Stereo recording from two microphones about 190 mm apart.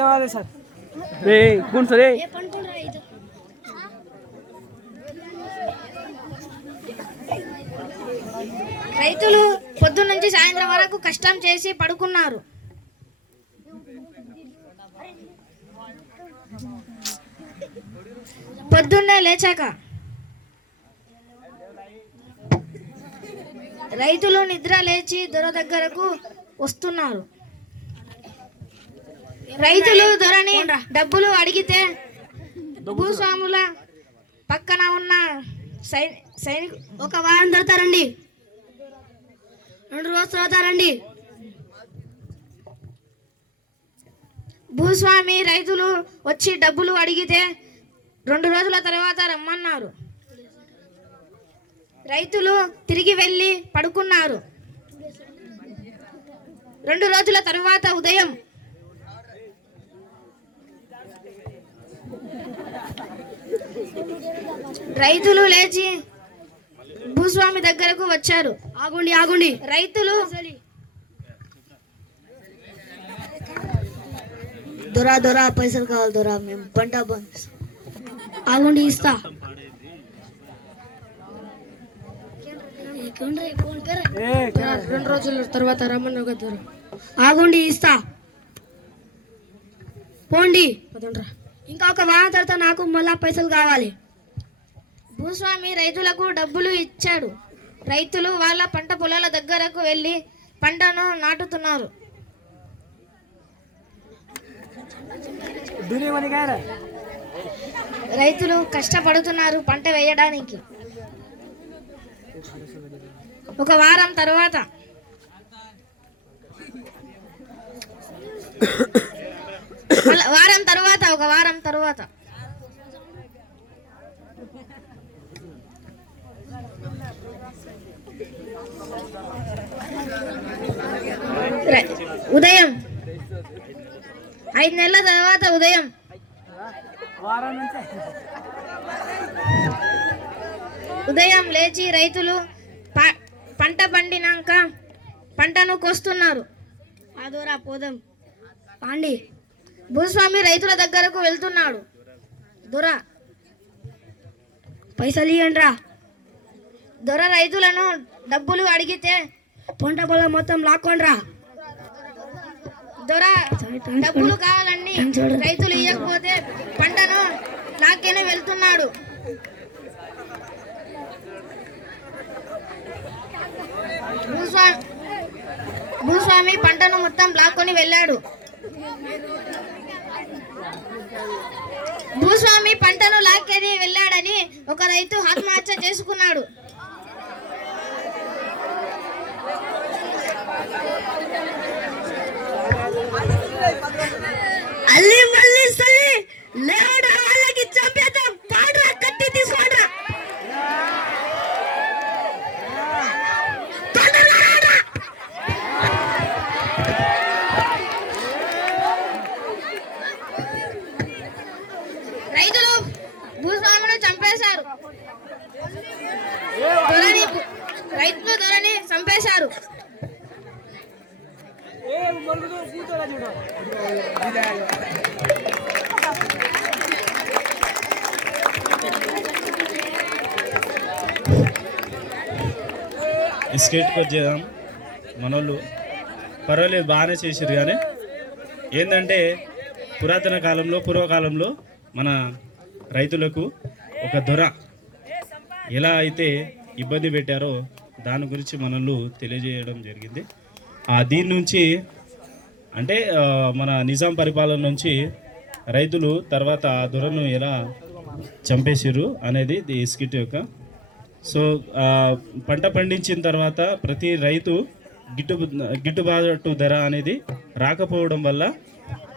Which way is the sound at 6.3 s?
35° right (ahead or behind).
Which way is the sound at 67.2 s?
50° right (ahead or behind).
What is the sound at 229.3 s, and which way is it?
Run, 60° left (ahead or behind).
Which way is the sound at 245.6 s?
45° right (ahead or behind).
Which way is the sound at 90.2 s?
50° right (ahead or behind).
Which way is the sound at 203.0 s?
45° right (ahead or behind).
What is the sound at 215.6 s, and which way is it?
Chatter, 45° left (ahead or behind).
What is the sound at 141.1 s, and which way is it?
A woman's voice, 45° right (ahead or behind).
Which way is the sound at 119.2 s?
50° right (ahead or behind).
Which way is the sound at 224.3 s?
50° right (ahead or behind).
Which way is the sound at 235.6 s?
40° left (ahead or behind).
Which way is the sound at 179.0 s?
65° left (ahead or behind).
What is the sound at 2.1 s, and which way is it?
Speech, 40° right (ahead or behind).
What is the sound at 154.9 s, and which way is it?
A woman's voice, 50° right (ahead or behind).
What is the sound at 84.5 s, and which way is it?
Speech, 50° right (ahead or behind).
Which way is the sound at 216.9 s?
50° right (ahead or behind).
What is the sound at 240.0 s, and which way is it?
A man's voice, 45° right (ahead or behind).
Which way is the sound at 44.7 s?
50° right (ahead or behind).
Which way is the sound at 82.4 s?
50° right (ahead or behind).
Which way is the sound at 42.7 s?
50° right (ahead or behind).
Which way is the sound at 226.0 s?
65° left (ahead or behind).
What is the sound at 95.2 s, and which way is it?
Speech, 50° right (ahead or behind).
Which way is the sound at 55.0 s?
50° right (ahead or behind).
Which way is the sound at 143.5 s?
50° right (ahead or behind).